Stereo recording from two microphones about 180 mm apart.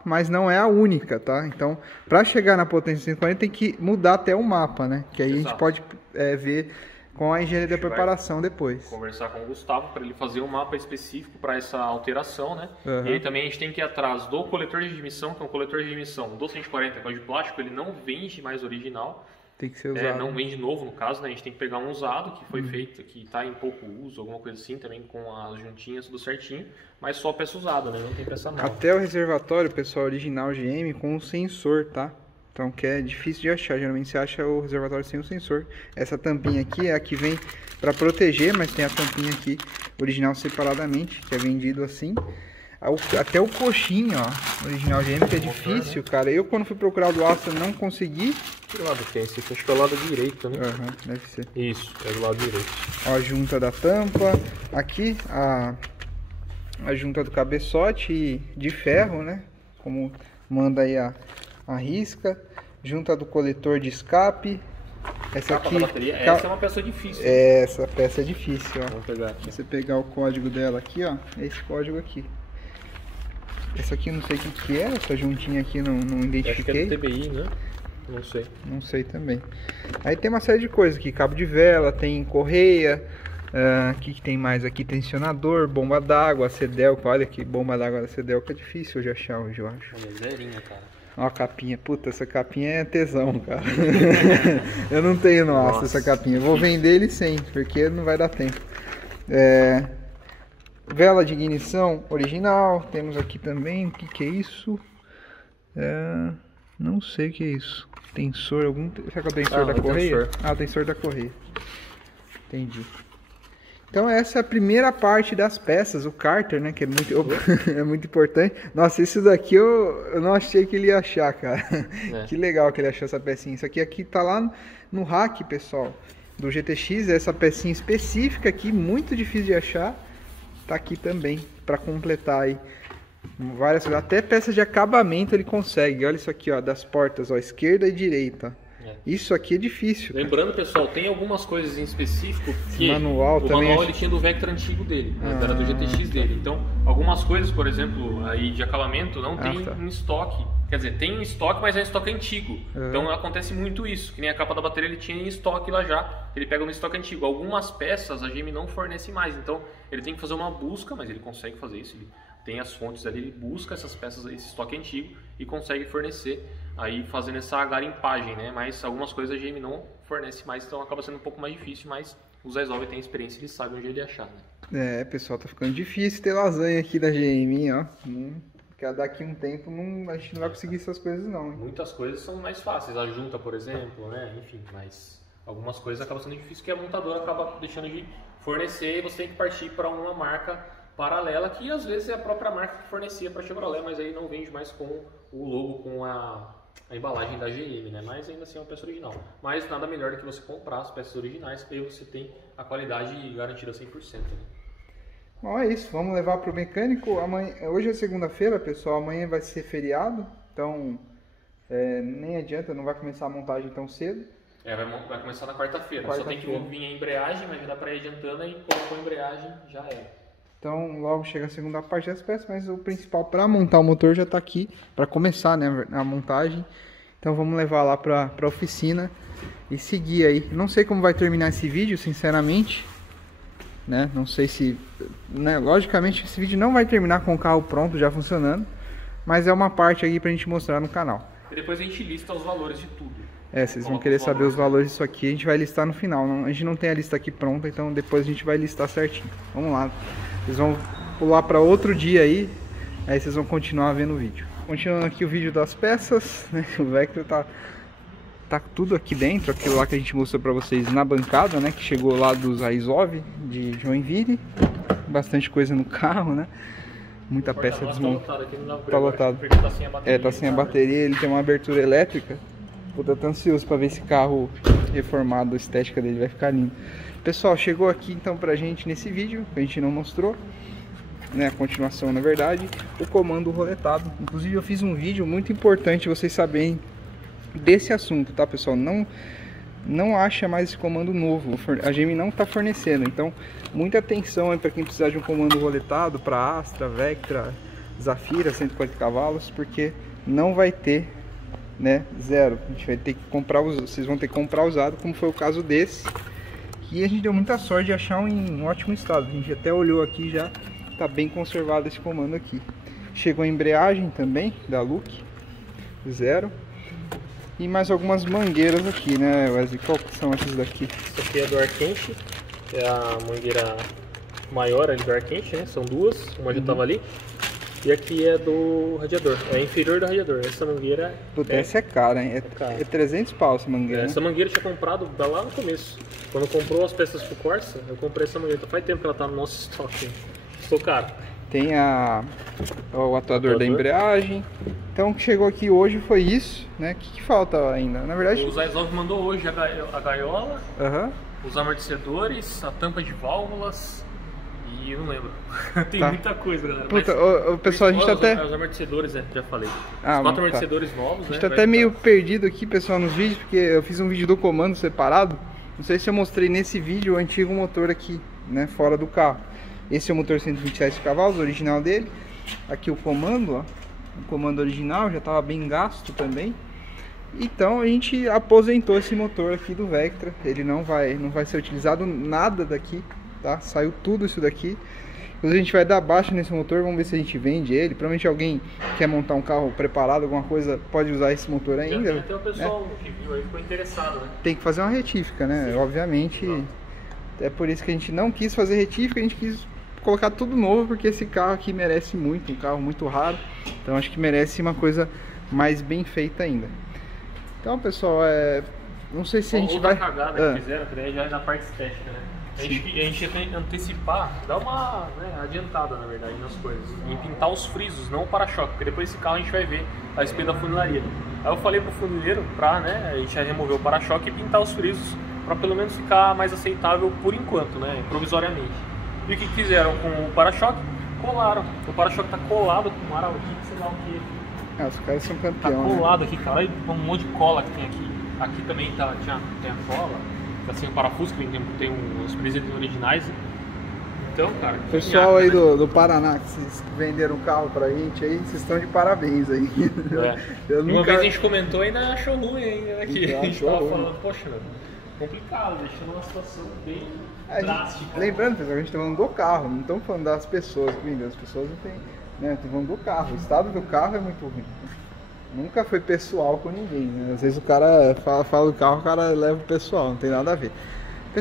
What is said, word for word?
mas não é a única, tá? Então, para chegar na potência cento e quarenta, tem que mudar até o mapa, né? Que aí Exato. a gente pode é, ver com a engenharia da preparação depois. Conversar com o Gustavo para ele fazer um mapa específico para essa alteração, né? Uhum. E aí também a gente tem que ir atrás do coletor de admissão, que é um coletor de admissão do cento e quarenta, que é de plástico, ele não vende mais original. Tem que ser usado. É, não vende novo, no caso, né? A gente tem que pegar um usado que foi uhum. feito, que está em pouco uso, alguma coisa assim, também com as juntinhas, tudo certinho, mas só peça usada, né? Não tem peça nova. Até o reservatório, pessoal, original G M com o sensor, tá? Então, que é difícil de achar, geralmente você acha o reservatório sem o sensor. Essa tampinha aqui é a que vem para proteger, mas tem a tampinha aqui original separadamente, que é vendido assim. Até o coxinho, ó, original G M, que é difícil, cara. Eu, quando fui procurar do aço, não consegui. Que lado que é esse aqui? Acho que é o lado direito, né? Aham, uhum, deve ser. Isso, é do lado direito. Ó, a junta da tampa. Aqui, a, a junta do cabeçote de ferro, né? Como manda aí a, a risca. Junta do coletor de escape. Essa aqui, essa é uma peça difícil. É, essa peça é difícil, ó. Vamos pegar aqui. Se você pegar o código dela aqui, ó, é esse código aqui. Essa aqui não sei o que, que é, essa juntinha aqui não, não identifiquei. Acho que é do T B I, né? Não sei. Não sei também. Aí tem uma série de coisas aqui, cabo de vela, tem correia, uh, que, que tem mais aqui? Tensionador, bomba d'água, Cedelco. Olha que bomba d'água da Cedelco é difícil de achar hoje, eu acho. É zerinha, cara. Ó a capinha, puta, essa capinha é tesão, cara. Eu não tenho no aço essa capinha, eu vou vender ele sem, porque não vai dar tempo. É... Vela de ignição original, temos aqui também, o que, que é isso? É... Não sei o que é isso. Tensor, algum... Será que é o tensor ah, da correia? Tensor. Ah, o tensor da correia. Entendi. Então essa é a primeira parte das peças, o cárter, né? Que é muito, é muito importante. Nossa, isso daqui eu, eu não achei que ele ia achar, cara. É. Que legal que ele achou essa pecinha. Isso aqui, aqui tá lá no rack, pessoal, do G T X. Essa pecinha específica aqui, muito difícil de achar. Tá aqui também, para completar aí. Várias, até peças de acabamento ele consegue. Olha isso aqui, ó, das portas, ó, esquerda e direita. É. Isso aqui é difícil. Lembrando, cara, pessoal, tem algumas coisas em específico que manual o também manual ele tinha do Vectra antigo dele, ah, era do G T X dele. Então, algumas coisas, por exemplo, aí de acabamento não tem ah, tá. em estoque. Quer dizer, tem em estoque, mas é em estoque antigo. Uhum. Então acontece muito isso, que nem a capa da bateria ele tinha em estoque lá já, ele pega no estoque antigo. Algumas peças a G M não fornece mais, então ele tem que fazer uma busca, mas ele consegue fazer isso. Ele tem as fontes ali, ele busca essas peças, esse estoque antigo e consegue fornecer, aí fazendo essa garimpagem, né? Mas algumas coisas a G M não fornece mais, então acaba sendo um pouco mais difícil, mas o Zé Zove tem experiência, ele sabe onde ele achar, né? É, pessoal, tá ficando difícil ter lasanha aqui da G M, ó. Hum. Porque daqui a um tempo não, a gente não vai conseguir essas coisas não. Hein? Muitas coisas são mais fáceis, a junta, por exemplo, né? Enfim, mas algumas coisas acabam sendo difíceis que a montadora acaba deixando de fornecer e você tem que partir para uma marca paralela que às vezes é a própria marca que fornecia para a Chevrolet, mas aí não vende mais com o logo, com a, a embalagem da G M, né? Mas ainda assim é uma peça original. Mas nada melhor do que você comprar as peças originais, aí você tem a qualidade garantida cem por cento. Né? Bom, é isso, vamos levar para o mecânico. Amanhã, hoje é segunda-feira, pessoal, amanhã vai ser feriado, então é, nem adianta, não vai começar a montagem tão cedo. É, vai, vai começar na quarta-feira, quarta só tem que vir a embreagem, mas já dá para ir adiantando, aí colocou a embreagem, já era. Então logo chega a segunda parte das peças, mas o principal para montar o motor já está aqui, para começar, né, a montagem. Então vamos levar lá para a oficina e seguir aí. Não sei como vai terminar esse vídeo, sinceramente. Né? Não sei se, né? Logicamente esse vídeo não vai terminar com o carro pronto já funcionando, mas é uma parte aí pra gente mostrar no canal. E depois a gente lista os valores de É, vocês vão querer saber os valores disso aqui, a gente vai listar no final. Não, a gente não tem a lista aqui pronta, então depois a gente vai listar certinho. Vamos lá. Vocês vão pular para outro dia aí, aí vocês vão continuar vendo o vídeo. Continuando aqui o vídeo das peças, né? O Vectra tá, tá tudo aqui dentro, aquilo lá que a gente mostrou para vocês na bancada, né? Que chegou lá dos Aizov de Joinville. Bastante coisa no carro, né? Muita peça desmontada. Tá lotado. Tá sem a bateria, é, tá sem a bateria, ele tem uma abertura elétrica. Tô até ansioso para ver esse carro reformado, a estética dele vai ficar lindo. Pessoal, chegou aqui então pra gente nesse vídeo, que a gente não mostrou, né, a continuação na verdade, o comando roletado. Inclusive eu fiz um vídeo muito importante vocês saberem desse assunto, tá pessoal? Não, não acha mais esse comando novo, a G M não tá fornecendo, então muita atenção aí para quem precisar de um comando roletado para Astra, Vectra, Zafira, cento e quarenta cavalos, porque não vai ter, né, zero. A gente vai ter que comprar, vocês vão ter que comprar usado, como foi o caso desse. E a gente deu muita sorte de achar um em ótimo estado. A gente até olhou aqui, já tá bem conservado esse comando aqui. Chegou a embreagem também da Look, zero. E mais algumas mangueiras aqui, né, Wesley? Qual que são essas daqui? Essa aqui é do ar quente, é a mangueira maior ali do ar quente, né? São duas, uma já estava uhum. ali. E aqui é do radiador, é inferior do radiador. Essa mangueira. Puta, é, essa é cara, hein? É, é, cara. É trezentos pau essa mangueira. É, essa mangueira eu tinha comprado lá no começo. Quando comprou as peças pro Corsa, eu comprei essa mangueira. Então faz tempo que ela tá no nosso estoque. Estou caro. Tem a, o atuador, atuador da embreagem. Então o que chegou aqui hoje foi isso, né? O que, que falta ainda? Na verdade. O Aizov mandou hoje a gaiola, uhum. os amortecedores, a tampa de válvulas. E eu não lembro. Tem tá. muita coisa, galera. Puta, o, o pessoal, a gente tá os, até... Os amortecedores, é, já falei. Ah, os quatro tá. amortecedores novos, né? A gente tá até ficar... meio perdido aqui, pessoal, nos vídeos, porque eu fiz um vídeo do comando separado. Não sei se eu mostrei nesse vídeo o antigo motor aqui, né, fora do carro. Esse é o motor cento e vinte e sete cavalos, o original dele. Aqui o comando, ó. O comando original já tava bem gasto também. Então a gente aposentou esse motor aqui do Vectra. Ele não vai, não vai ser utilizado nada daqui. Tá? Saiu tudo isso daqui. Depois a gente vai dar baixa nesse motor. Vamos ver se a gente vende ele. Provavelmente alguém quer montar um carro preparado, alguma coisa, pode usar esse motor ainda. Já tem o pessoal é. que viu aí, ficou interessado, né? Tem que fazer uma retífica, né? Sim. Obviamente. Não. É por isso que a gente não quis fazer retífica. A gente quis colocar tudo novo, porque esse carro aqui merece muito. Um carro muito raro. Então acho que merece uma coisa mais bem feita ainda. Então pessoal, é... não sei se Bom, a gente outra vai... cagada ah. que fizeram, que já é na parte estética, né? A gente, a gente tem que antecipar, dar uma né, adiantada na verdade nas coisas, e pintar os frisos, não o para-choque, porque depois desse carro a gente vai ver a respeito da funilaria. Aí eu falei pro funileiro pra, né, a gente já remover o para-choque e pintar os frisos, pra pelo menos ficar mais aceitável por enquanto, né, provisoriamente. E o que fizeram com o para-choque? Colaram. O para-choque tá colado com o araldi, sei lá o que. Ah, os caras são campeões. Tá colado, né? Aqui, cara, olha um monte de cola que tem aqui. Aqui também tá, tinha, tem a cola. Tá sem o parafuso, que tem, tem os presentes originais. Então, cara... Pessoal minha, aí né? do, do Paraná, que vocês venderam um carro pra gente aí, vocês estão de parabéns aí. É. Eu nunca... Uma vez a gente comentou e ainda achou ruim ainda aqui. A gente tava ruim. falando, poxa, meu, complicado, deixando uma situação bem a drástica. Gente, lembrando, pessoal, a gente tá falando do carro, não estamos falando das pessoas que venderam. As pessoas não tem... Né, estamos falando do carro, o estado do carro é muito ruim. Nunca foi pessoal com ninguém, né? Às vezes o cara fala, fala do carro, o cara leva o pessoal, não tem nada a ver.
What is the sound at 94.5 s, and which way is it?
Speech, 15° left (ahead or behind).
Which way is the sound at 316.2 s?
10° left (ahead or behind).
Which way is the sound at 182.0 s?
20° left (ahead or behind).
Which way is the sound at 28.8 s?
Centre (ahead or behind).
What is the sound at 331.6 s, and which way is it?
Speech, 10° left (ahead or behind).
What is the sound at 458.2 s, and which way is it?
Speech, 5° left (ahead or behind).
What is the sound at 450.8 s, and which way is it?
A man's voice, 75° left (ahead or behind).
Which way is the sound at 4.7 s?
25° left (ahead or behind).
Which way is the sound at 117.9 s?
10° left (ahead or behind).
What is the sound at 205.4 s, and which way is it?
A man's voice, 10° left (ahead or behind).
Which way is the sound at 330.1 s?
25° right (ahead or behind).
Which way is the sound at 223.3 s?
75° left (ahead or behind).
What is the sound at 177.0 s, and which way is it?
A man's voice, 25° left (ahead or behind).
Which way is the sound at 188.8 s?
25° left (ahead or behind).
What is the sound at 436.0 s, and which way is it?
Speech, 40° left (ahead or behind).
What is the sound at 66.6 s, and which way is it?
Speech, 40° right (ahead or behind).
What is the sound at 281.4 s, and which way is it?
Speech, 5° left (ahead or behind).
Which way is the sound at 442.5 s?
35° left (ahead or behind).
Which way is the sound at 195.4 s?
20° left (ahead or behind).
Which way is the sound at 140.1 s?
40° right (ahead or behind).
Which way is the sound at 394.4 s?
5° left (ahead or behind).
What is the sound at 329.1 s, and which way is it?
Speech, 20° right (ahead or behind).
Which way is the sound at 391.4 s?
15° left (ahead or behind).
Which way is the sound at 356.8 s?
5° left (ahead or behind).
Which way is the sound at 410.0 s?
5° left (ahead or behind).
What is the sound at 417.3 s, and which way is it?
Speech, 25° left (ahead or behind).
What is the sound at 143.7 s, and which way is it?
A man's voice, 35° right (ahead or behind).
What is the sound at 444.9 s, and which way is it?
Speech, 5° right (ahead or behind).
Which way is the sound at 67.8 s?
5° right (ahead or behind).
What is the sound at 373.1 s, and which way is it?
A man's voice, 15° left (ahead or behind).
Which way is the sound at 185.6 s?
20° left (ahead or behind).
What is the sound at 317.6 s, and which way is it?
Speech, centre (ahead or behind).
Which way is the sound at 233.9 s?
30° left (ahead or behind).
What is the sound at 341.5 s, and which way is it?
Speech, 10° left (ahead or behind).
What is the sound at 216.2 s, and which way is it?
A man's voice, 30° left (ahead or behind).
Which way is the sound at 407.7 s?
25° left (ahead or behind).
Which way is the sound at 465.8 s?
5° left (ahead or behind).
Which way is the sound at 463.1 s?
10° left (ahead or behind).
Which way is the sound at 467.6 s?
35° left (ahead or behind).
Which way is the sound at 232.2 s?
25° left (ahead or behind).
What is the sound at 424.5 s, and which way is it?
A man's voice, 15° left (ahead or behind).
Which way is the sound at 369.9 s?
Centre (ahead or behind).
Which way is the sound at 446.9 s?
10° left (ahead or behind).